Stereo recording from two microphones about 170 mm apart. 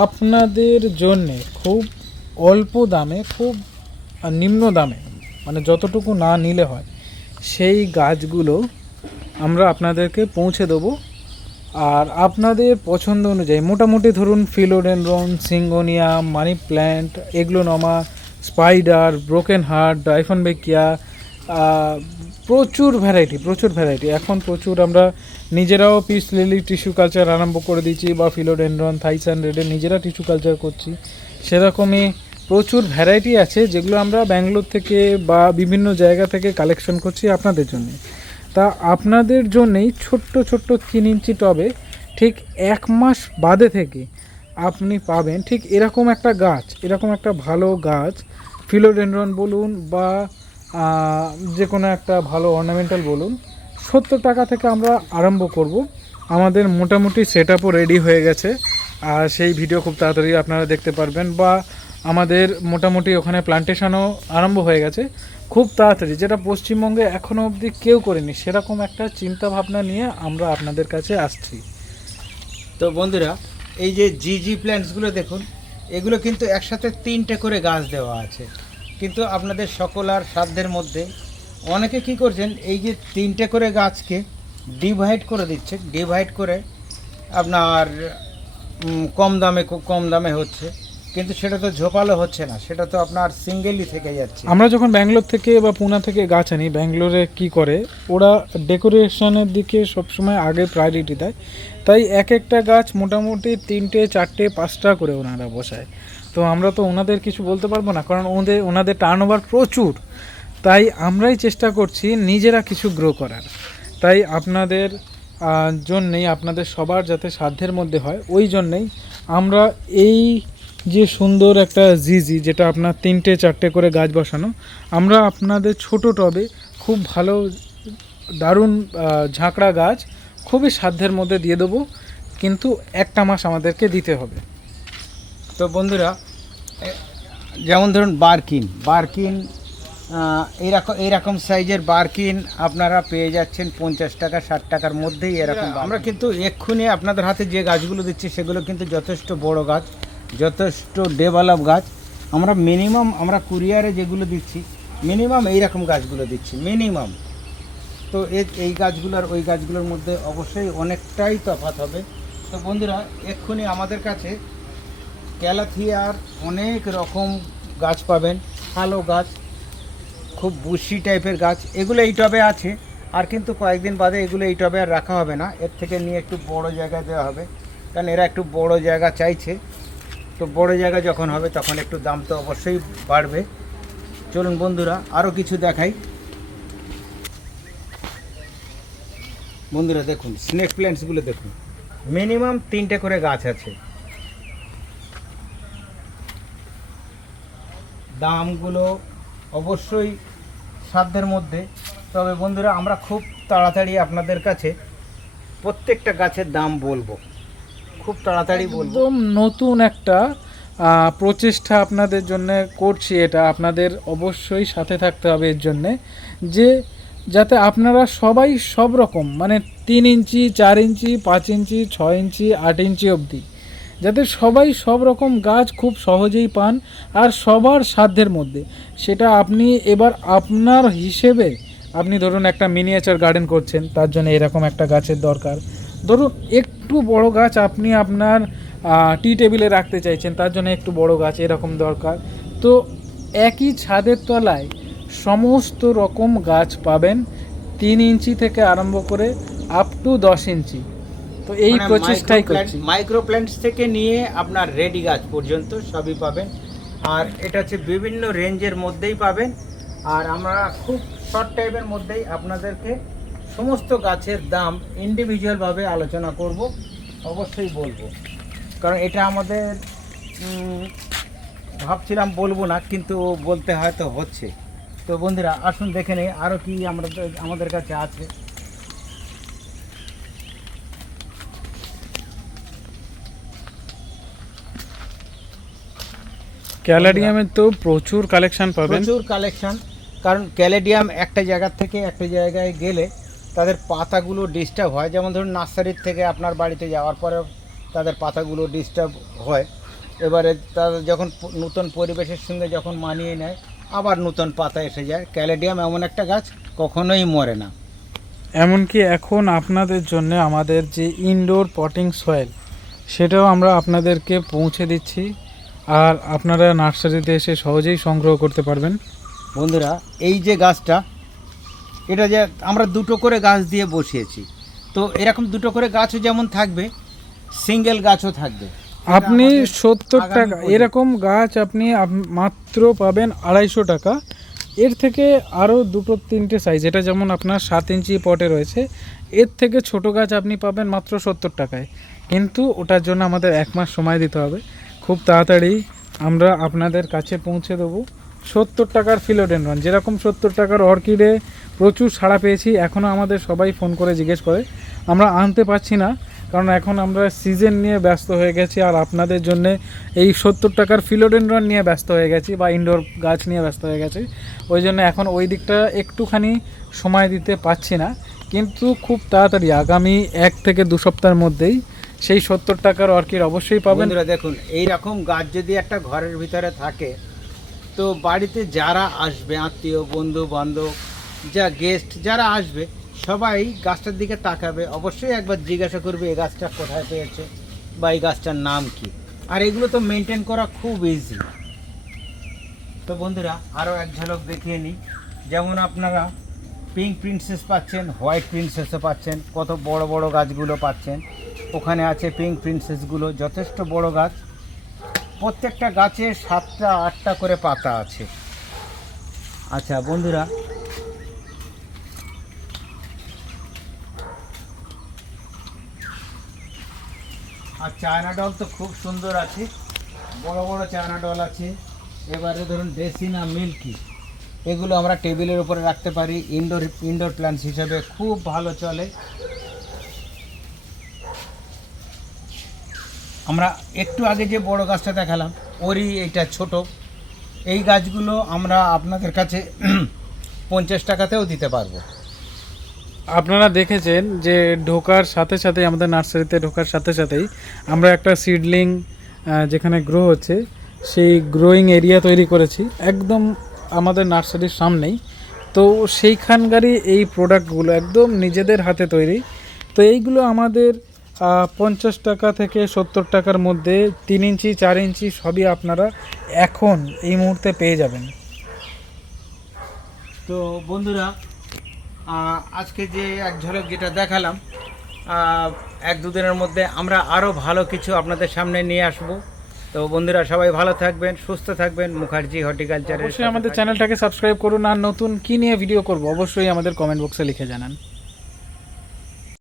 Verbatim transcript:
আপনাদের জন্যে খুব অল্প দামে, খুব নিম্ন দামে, মানে যতটুকু না নিলে হয় সেই গাছগুলো আমরা আপনাদেরকে পৌঁছে দেবো। আর আপনাদের পছন্দ অনুযায়ী মোটামুটি ধরুন philodendron, syngonium, money plant, এগ্লোনোমা, spider, broken heart, ডাইফনবেকিয়া, প্রচুর ভ্যারাইটি প্রচুর ভ্যারাইটি এখন প্রচুর আমরা নিজেরাও পিস লিলি টিস্যু কালচার আরম্ভ করে দিচ্ছি, বা ফিলোডেনড্রন, থাইসান রেডে নিজেরা টিস্যু কালচার করছি। সেরকমই প্রচুর ভ্যারাইটি আছে যেগুলো আমরা ব্যাঙ্গালোর থেকে বা বিভিন্ন জায়গা থেকে কালেকশন করছি আপনাদের জন্য। তা আপনাদের জন্যেই ছোট্ট ছোট্ট তিন ইঞ্চি টবে ঠিক এক মাস বাদে থেকে আপনি পাবেন ঠিক এরকম একটা গাছ, এরকম একটা ভালো গাছ, ফিলোডেনড্রন বলুন বা যে কোনো একটা ভালো অর্নামেন্টাল বলুন, সত্তর টাকা থেকে আমরা আরম্ভ করব। আমাদের মোটামুটি সেট আপও রেডি হয়ে গেছে, আর সেই ভিডিও খুব তাড়াতাড়ি আপনারা দেখতে পারবেন। বা আমাদের মোটামুটি ওখানে প্লান্টেশনও আরম্ভ হয়ে গেছে খুব তাড়াতাড়ি, যেটা পশ্চিমবঙ্গে এখনও অবধি কেউ করেনি, সেরকম একটা চিন্তা ভাবনা নিয়ে আমরা আপনাদের কাছে আসছি। তো বন্ধুরা, এই যে জি জি প্ল্যান্টসগুলো দেখুন, এগুলো কিন্তু একসাথে তিনটে করে গাছ দেওয়া আছে, কিন্তু আপনাদের সকল আর সাধ্যের মধ্যে অনেকে কি করছেন, এই যে তিনটে করে গাছকে ডিভাইড করে দিচ্ছে, ডিভাইড করে আপনার কম দামে কম দামে হচ্ছে, কিন্তু সেটা তো ঝোপালো হচ্ছে না, সেটা তো আপনার সিঙ্গেলই থেকে যাচ্ছে। আমরা যখন ব্যাঙ্গালোর থেকে বা পুনা থেকে গাছ আনি, ব্যাঙ্গালোরে কি করে ওরা ডেকোরেশনের দিকে সবসময় আগে প্রায়োরিটি দেয়, তাই এক একটা গাছ মোটামুটি তিনটে চারটে পাঁচটা করে ওনারা বসায়। তো আমরা তো ওনাদের কিছু বলতে পারবো না, কারণ ওদের ওনাদের টার্নওভার প্রচুর, তাই আমরাই চেষ্টা করছি নিজেরা কিছু গ্রো করার। তাই আপনাদের জন্যেই, আপনাদের সবার যাতে সাধ্যের মধ্যে হয়, ওই জন্যেই আমরা এই যে সুন্দর একটা জিজি, যেটা আপনার তিনটে চারটে করে গাছ বসানো, আমরা আপনাদের ছোট টবে খুব ভালো দারুণ ঝাঁকড়া গাছ খুবই সাধ্যের মধ্যে দিয়ে দেবো, কিন্তু একটা মাস আমাদেরকে দিতে হবে। তো বন্ধুরা, যেমন ধরুন বার্কিন, বার্কিন এইরকম এইরকম সাইজের বার্কিন আপনারা পেয়ে যাচ্ছেন পঞ্চাশ টাকা ষাট টাকার মধ্যেই। এরকম আমরা কিন্তু এক্ষুনি আপনাদের হাতে যে গাছগুলো দিচ্ছি সেগুলো কিন্তু যথেষ্ট বড় গাছ, যথেষ্ট ডেভেলপ গাছ। আমরা মিনিমাম আমরা কুরিয়ারে যেগুলো দিচ্ছি মিনিমাম এইরকম গাছগুলো দিচ্ছি মিনিমাম। তো এই গাছগুলোর ওই গাছগুলোর মধ্যে অবশ্যই অনেকটাই তফাৎ হবে। তো বন্ধুরা, এক্ষুনি আমাদের কাছে ক্যালাথিয়ার অনেক রকম গাছ পাবেন, ভালো গাছ, খুব বুশি টাইপের গাছ, এগুলো এই টবে আছে। আর কিন্তু কয়েকদিন বাদে এগুলো এই টবে আর রাখা হবে না, এর থেকে নিয়ে একটু বড় জায়গায় দেওয়া হবে, কারণ এরা একটু বড় জায়গা চাইছে। তো বড় জায়গা যখন হবে তখন একটু দাম তো অবশ্যই বাড়বে। চলুন বন্ধুরা, আরও কিছু দেখাই। বন্ধুরা দেখুন, স্নেক প্ল্যান্টসগুলো দেখুন, মিনিমাম তিনটে করে গাছ আছে। দামগুলো অবশ্যই সাধ্যের মধ্যে। তবে বন্ধুরা, আমরা খুব তাড়াতাড়ি আপনাদের কাছে প্রত্যেকটা গাছের দাম বলবো, খুব তাড়াতাড়ি বলবো। একদম নতুন একটা প্রচেষ্টা আপনাদের জন্য করছি, এটা আপনাদের অবশ্যই সাথে থাকতে হবে এর জন্যে, যে যাতে আপনারা সবাই সব রকম, মানে তিন ইঞ্চি চার ইঞ্চি পাঁচ ইঞ্চি ছয় ইঞ্চি আট ইঞ্চি অবধি, যাতে সবাই সব রকম গাছ খুব সহজেই পান আর সবার সাধ্যের মধ্যে। সেটা আপনি এবার আপনার হিসেবে, আপনি ধরুন একটা মিনিয়েচার গার্ডেন করছেন, তার জন্য এরকম একটা গাছের দরকার। ধরুন একটু বড় গাছ আপনি আপনার টি টেবিলে রাখতে চাইছেন, তার জন্য একটু বড় গাছ এরকম দরকার। তো একই ছাদের তলায় সমস্ত রকম গাছ পাবেন, তিন ইঞ্চি থেকে আরম্ভ করে আপ টু দশ ইঞ্চি। তো এই প্রচেষ্টাই করছি। মাইক্রো প্ল্যান্টস থেকে নিয়ে আপনার রেডি গাছ পর্যন্ত সবই পাবেন, আর এটা হচ্ছে বিভিন্ন রেঞ্জের মধ্যেই পাবেন। আর আমরা খুব শর্ট টাইমের মধ্যেই আপনাদেরকে সমস্ত গাছের দাম ইন্ডিভিজুয়ালভাবে আলোচনা করব, অবশ্যই বলবো, কারণ এটা আমাদের ভাবছিলাম বলবো না, কিন্তু বলতে হয়তো হচ্ছে। তো বন্ধুরা আসুন দেখে নেই আরও কি আমরা আমাদের কাছে আছে। ক্যালেডিয়ামের তো প্রচুর কালেকশন পাবেন, প্রচুর কালেকশন, কারণ ক্যালেডিয়াম একটা জায়গা থেকে একটা জায়গায় গেলে তাদের পাতাগুলো ডিস্টার্ব হয়। যেমন ধরুন নার্সারির থেকে আপনার বাড়িতে যাওয়ার পরে তাদের পাতাগুলো ডিস্টার্ব হয়, এবারে তারা যখন নতুন পরিবেশের সঙ্গে যখন মানিয়ে নেয় আবার নতুন পাতা এসে যায়। ক্যালেডিয়াম এমন একটা গাছ কখনোই মরে না। এমনকি এখন আপনাদের জন্য আমাদের যে ইনডোর পটিং সয়েল সেটাও আমরা আপনাদেরকে পৌঁছে দিচ্ছি, আর আপনারা নার্সারিতে এসে সহজেই সংগ্রহ করতে পারবেন। বন্ধুরা এই যে গাছটা, এটা যে আমরা দুটো করে গাছ দিয়ে বসিয়েছি, তো এরকম দুটো করে গাছও যেমন থাকবে, সিঙ্গেল গাছও থাকবে। আপনি সত্তর টাকা এরকম গাছ আপনি মাত্র পাবেন আড়াইশো টাকা। এর থেকে আরও দুটো তিনটে সাইজ, এটা যেমন আপনার সাত ইঞ্চি পটে রয়েছে, এর থেকে ছোট গাছ আপনি পাবেন মাত্র সত্তর টাকায়। কিন্তু ওটার জন্য আমাদের এক মাস সময় দিতে হবে, খুব তাড়াতাড়ি আমরা আপনাদের কাছে পৌঁছে দেবো। সত্তর টাকার ফিলোডেনড্রন, যেরকম সত্তর টাকার অর্কিডে প্রচুর সাড়া পেয়েছি, এখনও আমাদের সবাই ফোন করে জিজ্ঞেস করে, আমরা আনতে পারছি না, কারণ এখন আমরা সিজন নিয়ে ব্যস্ত হয়ে গেছি, আর আপনাদের জন্য এই সত্তর টাকার ফিলোডেনড্রন নিয়ে ব্যস্ত হয়ে গেছি, বা ইনডোর গাছ নিয়ে ব্যস্ত হয়ে গেছি। ওই জন্য এখন ওই দিকটা একটুখানি সময় দিতে পারছি না, কিন্তু খুব তাড়াতাড়ি আগামী এক থেকে দু সপ্তাহের মধ্যেই সেই সত্তর টাকার অর্কিড অবশ্যই পাবেন। দেখুন এইরকম গাছ যদি একটা ঘরের ভিতরে থাকে, তো বাড়িতে যারা আসবে, আত্মীয় বন্ধু বান্ধব যা গেস্ট যারা আসবে, সবাই গাছটার দিকে তাকাবে, অবশ্যই একবার জিজ্ঞাসা করবে এই গাছটা কোথায় পেয়েছে বা এই গাছটার নাম কি। আর এগুলো তো মেনটেন করা খুব ইজি। তো বন্ধুরা আরও এক ঝলক দেখিয়ে নিই। যেমন আপনারা পিঙ্ক প্রিন্সেস পাচ্ছেন, হোয়াইট প্রিন্সেসও পাচ্ছেন, কত বড় বড় গাছগুলো পাচ্ছেন। ওখানে আছে পিঙ্ক প্রিন্সেসগুলো, যথেষ্ট বড় গাছ, প্রত্যেকটা গাছে সাতটা আটটা করে পাতা আছে। আচ্ছা বন্ধুরা আর চায়না ডল তো খুব সুন্দর আছে, বড় বড় চায়না ডল আছে। এবারে ধরুন ডেসিনা মিল্কি, এগুলো আমরা টেবিলের উপরে রাখতে পারি, ইনডোর ইনডোর প্ল্যান্টস হিসেবে খুব ভালো চলে। আমরা একটু আগে যে বড় গাছটা দেখালাম, ওরই এইটা ছোট। এই গাছগুলো আমরা আপনাদের কাছে পঞ্চাশ টাকাতেও দিতে পারবো। আপনারা দেখেছেন যে ঢোকার সাথে সাথে, আমাদের নার্সারিতে ঢোকার সাথে সাথেই আমরা একটা সিডলিং যেখানে গ্রো হচ্ছে সেই গ্রোয়িং এরিয়া তৈরি করেছি একদম আমাদের নার্সারির সামনেই। তো সেইখানকারই এই প্রোডাক্টগুলো একদম নিজেদের হাতে তৈরি। তো এইগুলো আমাদের পঞ্চাশ টাকা থেকে সত্তর টাকার মধ্যে তিন ইঞ্চি চার ইঞ্চি সবই আপনারা এখন এই মুহূর্তে পেয়ে যাবেন। তো বন্ধুরা আজকে যে এক ঝলক যেটা দেখালাম, এক দুদিনের মধ্যে আমরা আরও ভালো কিছু আপনাদের সামনে নিয়ে আসব। তো বন্ধুরা সবাই ভালো থাকবেন, সুস্থ থাকবেন। মুখার্জি হর্টিকালচার অবশ্যই আমাদের চ্যানেলটাকে সাবস্ক্রাইব করুন, আর নতুন কী নিয়ে ভিডিও করব অবশ্যই আমাদের কমেন্ট বক্সে লিখে জানান।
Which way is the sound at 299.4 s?
20° right (ahead or behind).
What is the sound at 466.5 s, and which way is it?
Speech, 15° left (ahead or behind).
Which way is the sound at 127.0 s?
25° left (ahead or behind).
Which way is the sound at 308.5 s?
15° left (ahead or behind).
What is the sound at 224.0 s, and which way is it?
Speech, 25° left (ahead or behind).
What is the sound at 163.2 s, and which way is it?
Speech, 5° left (ahead or behind).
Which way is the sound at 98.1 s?
30° left (ahead or behind).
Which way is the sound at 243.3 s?
20° left (ahead or behind).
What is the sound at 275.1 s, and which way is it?
Speech, 35° right (ahead or behind).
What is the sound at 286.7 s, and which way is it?
A man's voice, 10° left (ahead or behind).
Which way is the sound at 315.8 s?
5° left (ahead or behind).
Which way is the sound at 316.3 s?
15° left (ahead or behind).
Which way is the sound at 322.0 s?
10° right (ahead or behind).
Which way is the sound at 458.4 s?
15° left (ahead or behind).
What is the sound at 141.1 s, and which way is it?
Speech, 5° left (ahead or behind).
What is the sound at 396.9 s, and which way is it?
Speech, 55° right (ahead or behind).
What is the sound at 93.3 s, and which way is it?
Speech, 15° right (ahead or behind).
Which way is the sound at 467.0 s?
Centre (ahead or behind).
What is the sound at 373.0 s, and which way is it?
Speech, 5° left (ahead or behind).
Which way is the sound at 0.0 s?
35° left (ahead or behind).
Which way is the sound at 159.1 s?
35° left (ahead or behind).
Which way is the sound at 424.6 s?
20° left (ahead or behind).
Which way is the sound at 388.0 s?
10° right (ahead or behind).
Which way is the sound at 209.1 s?
30° left (ahead or behind).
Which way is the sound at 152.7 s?
35° left (ahead or behind).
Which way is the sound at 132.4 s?
20° left (ahead or behind).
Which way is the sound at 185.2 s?
25° right (ahead or behind).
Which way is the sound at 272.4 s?
35° right (ahead or behind).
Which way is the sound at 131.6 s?
Centre (ahead or behind).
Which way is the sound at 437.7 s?
10° left (ahead or behind).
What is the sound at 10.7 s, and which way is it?
Speech, centre (ahead or behind).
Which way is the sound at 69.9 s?
10° left (ahead or behind).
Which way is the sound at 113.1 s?
5° left (ahead or behind).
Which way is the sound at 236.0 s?
20° left (ahead or behind).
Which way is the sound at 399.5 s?
15° right (ahead or behind).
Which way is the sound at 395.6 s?
60° right (ahead or behind).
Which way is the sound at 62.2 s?
15° left (ahead or behind).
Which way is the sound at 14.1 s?
Centre (ahead or behind).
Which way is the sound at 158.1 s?
15° left (ahead or behind).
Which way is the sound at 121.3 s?
35° left (ahead or behind).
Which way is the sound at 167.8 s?
10° left (ahead or behind).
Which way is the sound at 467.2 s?
15° left (ahead or behind).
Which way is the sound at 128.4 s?
25° left (ahead or behind).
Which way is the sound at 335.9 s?
15° right (ahead or behind).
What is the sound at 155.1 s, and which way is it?
Speech, 30° left (ahead or behind).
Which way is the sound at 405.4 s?
45° right (ahead or behind).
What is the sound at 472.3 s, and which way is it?
Speech, 5° left (ahead or behind).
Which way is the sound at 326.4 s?
Centre (ahead or behind).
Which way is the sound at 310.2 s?
5° left (ahead or behind).